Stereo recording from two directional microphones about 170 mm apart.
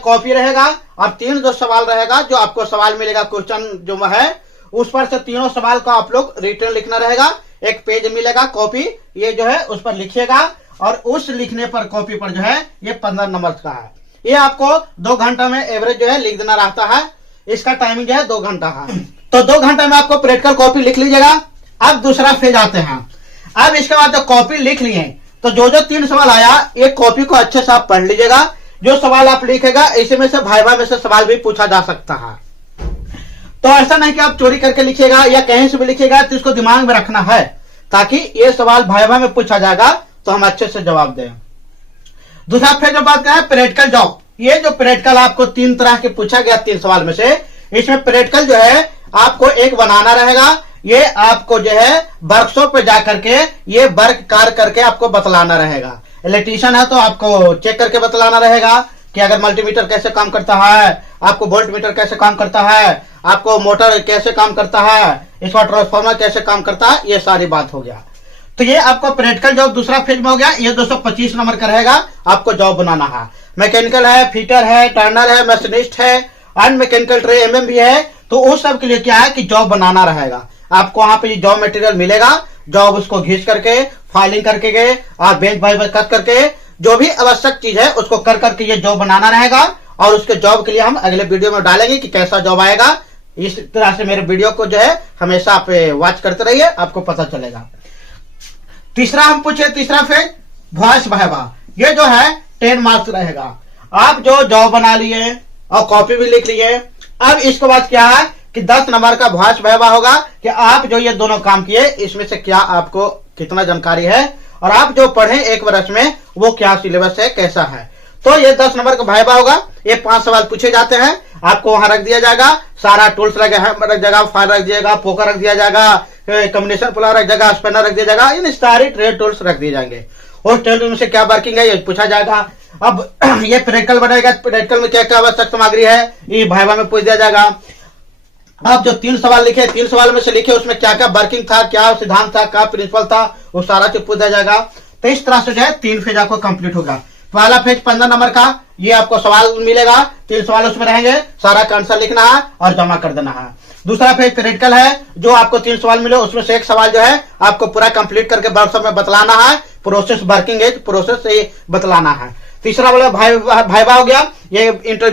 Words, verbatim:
Copy रहेगा और तीन जो सवाल रहेगा, जो आपको सवाल मिलेगा क्वेश्चन जो है उस पर से तीनों सवाल का आप लोग रिटर्न लिखना रहेगा। एक पेज मिलेगा कॉपी, ये जो है उस पर लिखिएगा और उस लिखने पर कॉपी पर जो है ये पंद्रह नंबर का है। ये आपको दो घंटा में एवरेज जो है लिख देना रहता है। इसका टाइमिंग जो है दो घंटा है। तो दो घंटे में आपको प्रैक्टिकल कॉपी लिख लीजिएगा। अब दूसरा फेज आते हैं। अब इसके बाद जो कॉपी लिख लिए तो जो जो तीन सवाल आया एक कॉपी को अच्छे से आप पढ़ लीजिएगा। जो सवाल आप लिखेगा इसमें से भाइवा में से सवाल भी पूछा जा सकता है। तो ऐसा नहीं कि आप चोरी करके लिखिएगा या कहीं से भी लिखिएगा, तो इसको दिमाग में रखना है ताकि ये सवाल भाइवा में पूछा जाएगा तो हम अच्छे से जवाब दें। दूसरा फिर जो बात है प्रैक्टिकल जॉब, ये जो प्रैक्टिकल आपको तीन तरह के पूछा गया तीन सवाल में से, इसमें प्रैक्टिकल जो है आपको एक बनाना रहेगा। ये आपको जो है वर्कशॉप पे जाकर के ये वर्क कार्य करके आपको बतलाना रहेगा। इलेक्ट्रीशियन है तो आपको चेक करके बतलाना रहेगा कि अगर मल्टीमीटर कैसे काम करता है, आपको वोल्ट मीटर कैसे काम करता है, आपको मोटर कैसे काम करता है, इसका ट्रांसफार्मर कैसे काम करता है, ये सारी बात हो गया। तो ये आपको प्रैक्टिकल जॉब दूसरा फेज में हो गया। ये दो सौ पच्चीस नंबर का रहेगा, आपको जॉब बनाना है। मैकेनिकल है, फिटर है, टर्नर है, मशीनिस्ट है, अनमैकेनिकल ट्रे एमएम भी है। तो उस सब के लिए क्या है कि जॉब बनाना रहेगा। आपको वहां पे जॉब मटेरियल मिलेगा, जॉब उसको घिस करके फाइलिंग करके गए और बेंच बाई बेंच कट करके जो भी आवश्यक चीज है उसको कर करके ये जॉब बनाना रहेगा। और उसके जॉब के लिए हम अगले वीडियो में डालेंगे कि कैसा जॉब आएगा। इस तरह से मेरे वीडियो को जो है हमेशा आप वॉच करते रहिए, आपको पता चलेगा। तीसरा हम पूछे तीसरा फेज वॉइस वाइवा। ये जो है टेन मार्क्स रहेगा। आप जो जॉब बना लिए और कॉपी भी लिख लिए, अब इसके बाद क्या है कि दस नंबर का वॉइस वाइवा होगा कि आप जो ये दोनों काम किए इसमें से क्या आपको कितना जानकारी है और आप जो पढ़े एक वर्ष में वो क्या सिलेबस है, कैसा है। तो ये दस नंबर का वाइवा होगा। ये पांच सवाल पूछे जाते हैं, आपको वहां रख दिया जाएगा। सारा टूल्स रख जाएगा, फाइल रख दिएगा, पोकर रख दिया जाएगा, कम्युनिकेशन प्लान रख जाएगा, स्पेनर रख दिया जाएगा, इन सारे ट्रेड टूल्स रख दिए जाएंगे। उस ट्रेड में से क्या वर्किंग है ये पूछा जाएगा। अब ये प्रैक्टिकल बनेगा, प्रैक्टिकल में क्या क्या आवश्यक सामग्री है ये वाइवा में पूछ दिया जाएगा। आप जो तीन सवाल लिखे, तीन सवाल में से लिखे उसमें क्या क्या वर्किंग था, क्या सिद्धांत था, क्या प्रिंसिपल था, वो सारा चीज पूछ दिया जाएगा। तो इस तरह से जो है तीन फेज आपको कंप्लीट होगा। पहला फेज पंद्रह नंबर का, ये आपको सवाल मिलेगा, तीन सवाल उसमें रहेंगे, सारा का आंसर लिखना है और जमा कर देना है। दूसरा फेज प्रैक्टिकल है, जो आपको तीन सवाल मिले उसमें से एक सवाल जो है आपको पूरा कंप्लीट करके वर्कशॉप में बतलाना है, प्रोसेस वर्किंग एज प्रोसेस से बतलाना है। तीसरा वाला भाई भाइवा हो गया, ये इंटरव्यू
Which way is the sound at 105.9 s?
35° left (ahead or behind).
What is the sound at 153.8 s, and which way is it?
A man's voice, 15° left (ahead or behind).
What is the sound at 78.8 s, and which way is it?
Speech, 5° left (ahead or behind).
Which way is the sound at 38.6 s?
10° left (ahead or behind).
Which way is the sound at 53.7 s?
20° left (ahead or behind).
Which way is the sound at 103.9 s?
Centre (ahead or behind).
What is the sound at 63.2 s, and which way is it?
Speech, 25° left (ahead or behind).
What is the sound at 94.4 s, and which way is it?
Speech, 20° left (ahead or behind).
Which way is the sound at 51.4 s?
20° left (ahead or behind).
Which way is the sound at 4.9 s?
10° left (ahead or behind).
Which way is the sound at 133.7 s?
15° left (ahead or behind).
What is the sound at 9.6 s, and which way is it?
Speech, 10° left (ahead or behind).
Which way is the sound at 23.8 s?
5° left (ahead or behind).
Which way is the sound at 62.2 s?
10° left (ahead or behind).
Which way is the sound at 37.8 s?
25° left (ahead or behind).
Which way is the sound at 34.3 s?
25° left (ahead or behind).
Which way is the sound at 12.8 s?
20° left (ahead or behind).